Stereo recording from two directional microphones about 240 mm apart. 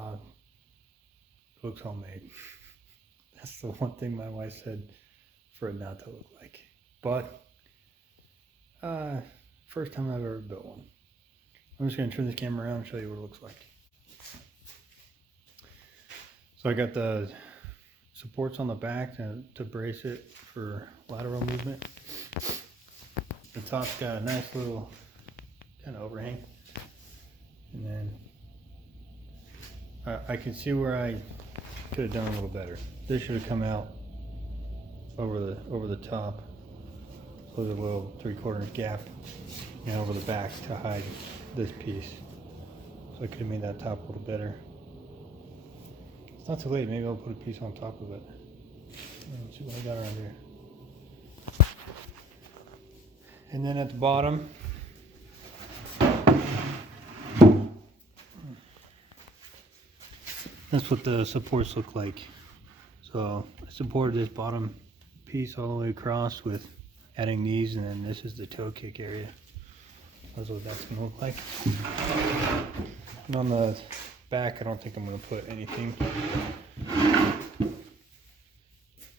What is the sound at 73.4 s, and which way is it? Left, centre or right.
Speech, right.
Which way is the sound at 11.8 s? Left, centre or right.
Centre.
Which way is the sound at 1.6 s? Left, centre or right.
Centre.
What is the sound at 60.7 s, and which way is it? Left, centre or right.
Speech, right.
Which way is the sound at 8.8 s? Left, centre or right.
Centre.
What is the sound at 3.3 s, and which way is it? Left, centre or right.
Speech, centre.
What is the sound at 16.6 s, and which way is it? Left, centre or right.
Speech, centre.